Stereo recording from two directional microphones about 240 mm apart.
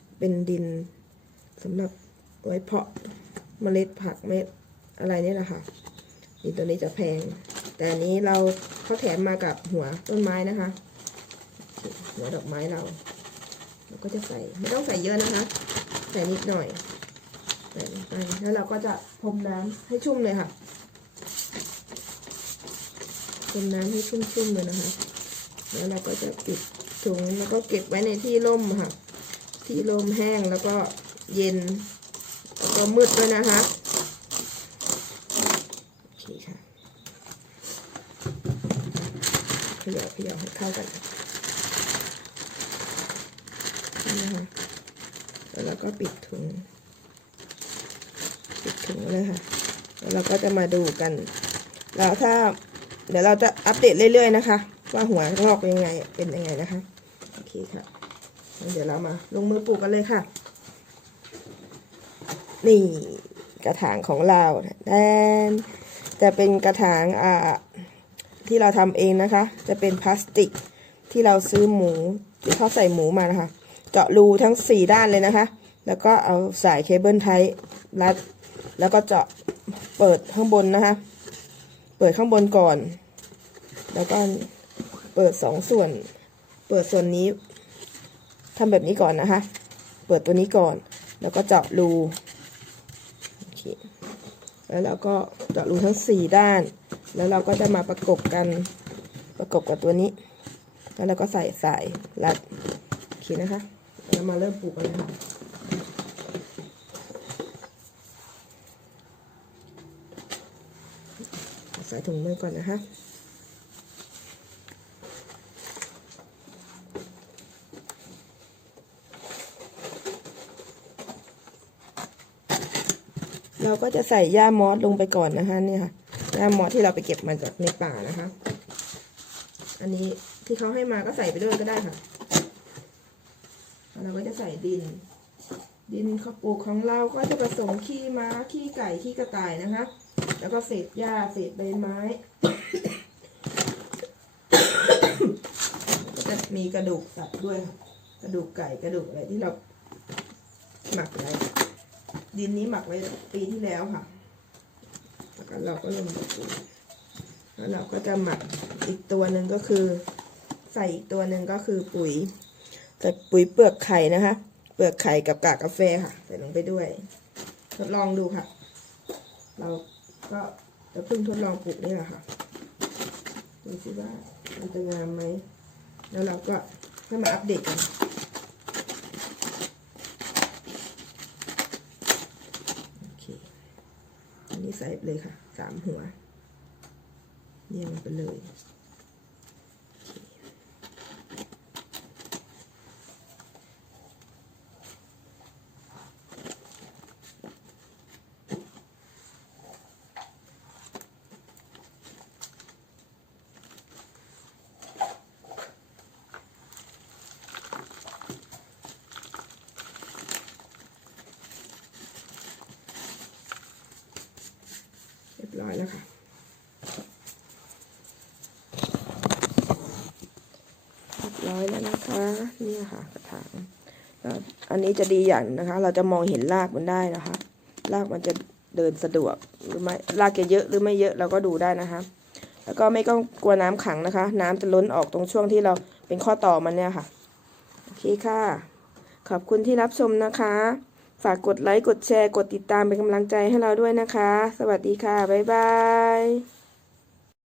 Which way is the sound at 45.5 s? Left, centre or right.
Right.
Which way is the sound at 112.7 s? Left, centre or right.
Right.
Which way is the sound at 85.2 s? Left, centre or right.
Right.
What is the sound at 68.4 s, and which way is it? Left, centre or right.
A woman's voice, right.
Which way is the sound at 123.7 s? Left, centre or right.
Right.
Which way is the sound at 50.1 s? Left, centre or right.
Right.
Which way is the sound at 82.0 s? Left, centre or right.
Right.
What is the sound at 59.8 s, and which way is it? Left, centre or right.
Speech, right.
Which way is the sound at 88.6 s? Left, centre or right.
Right.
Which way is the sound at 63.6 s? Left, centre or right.
Right.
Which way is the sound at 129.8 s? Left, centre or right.
Right.